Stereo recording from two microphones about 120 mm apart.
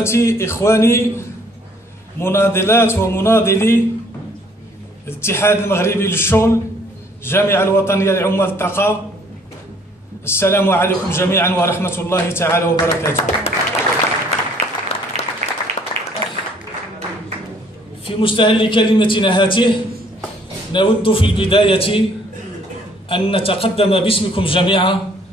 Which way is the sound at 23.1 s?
50° left (ahead or behind).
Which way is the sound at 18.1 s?
50° left (ahead or behind).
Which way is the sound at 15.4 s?
70° right (ahead or behind).